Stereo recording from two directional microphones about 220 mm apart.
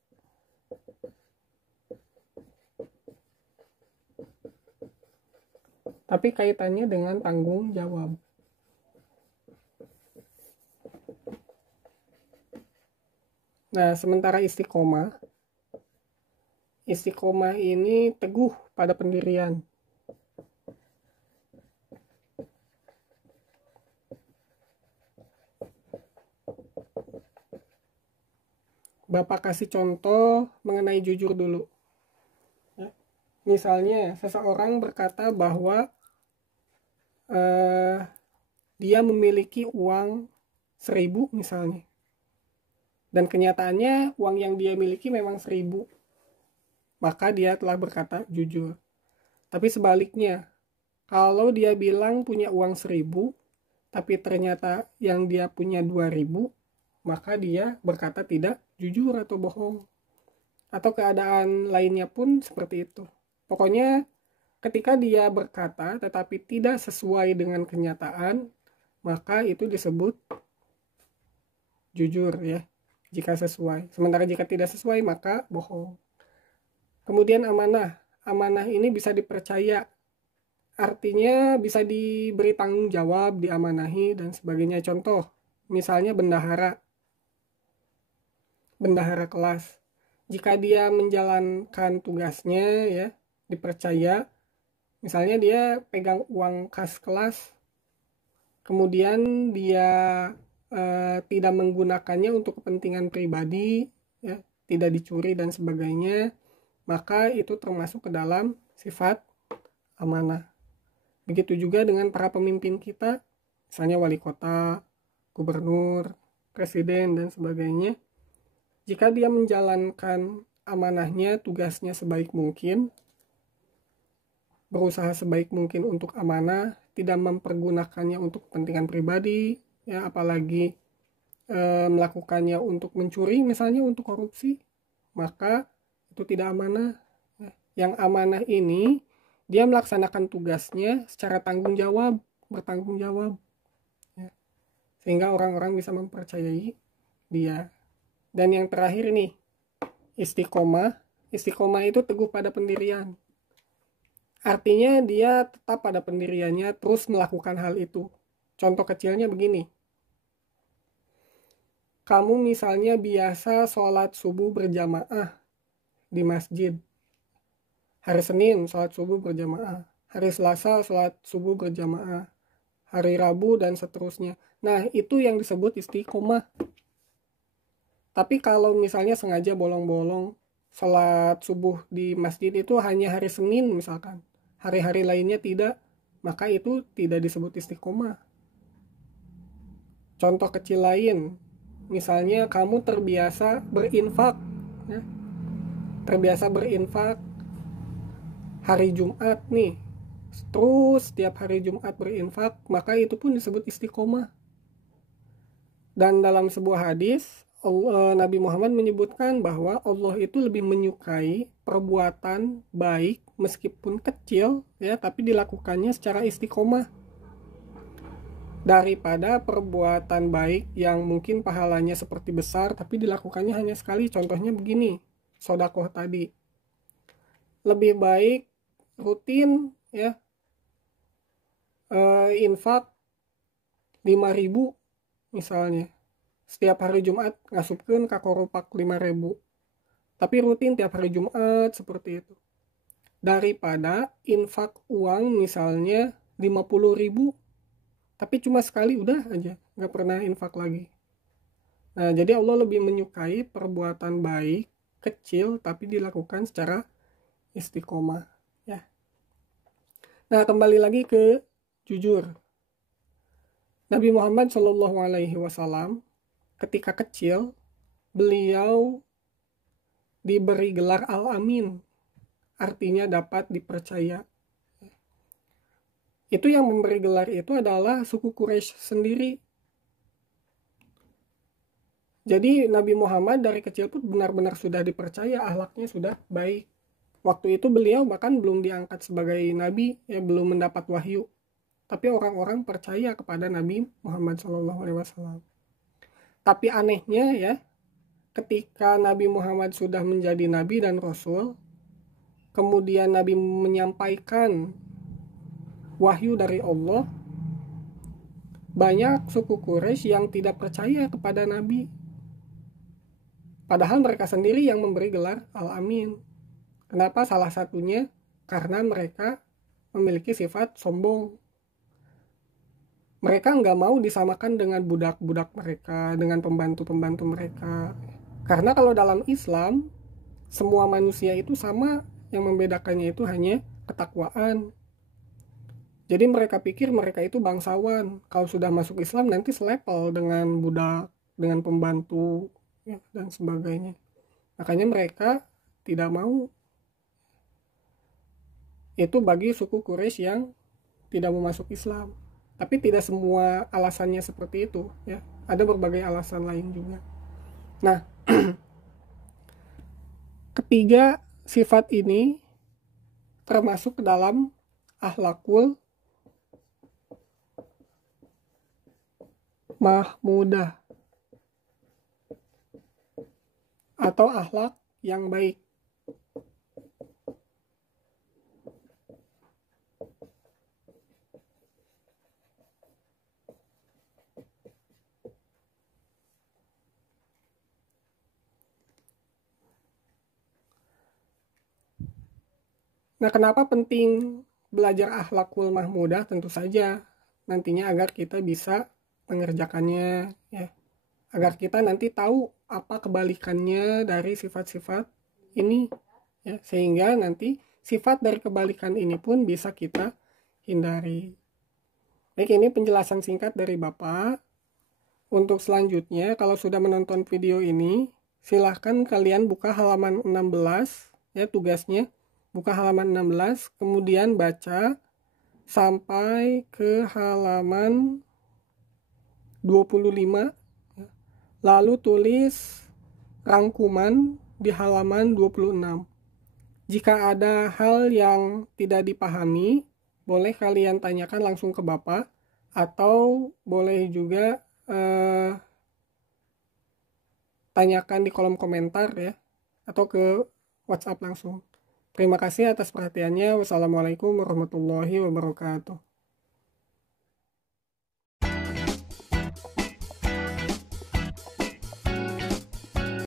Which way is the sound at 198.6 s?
40° right (ahead or behind).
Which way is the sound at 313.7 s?
45° right (ahead or behind).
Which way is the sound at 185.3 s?
40° right (ahead or behind).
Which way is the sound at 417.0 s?
45° right (ahead or behind).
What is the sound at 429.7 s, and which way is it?
Speech, 45° right (ahead or behind).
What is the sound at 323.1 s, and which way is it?
Speech, 40° right (ahead or behind).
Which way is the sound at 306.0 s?
40° right (ahead or behind).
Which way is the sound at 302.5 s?
40° right (ahead or behind).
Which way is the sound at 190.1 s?
40° right (ahead or behind).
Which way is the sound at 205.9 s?
40° right (ahead or behind).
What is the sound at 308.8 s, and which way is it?
Speech, 40° right (ahead or behind).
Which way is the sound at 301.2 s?
45° right (ahead or behind).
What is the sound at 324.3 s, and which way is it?
Speech, 40° right (ahead or behind).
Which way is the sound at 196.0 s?
40° right (ahead or behind).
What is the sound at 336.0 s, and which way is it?
Speech, 40° right (ahead or behind).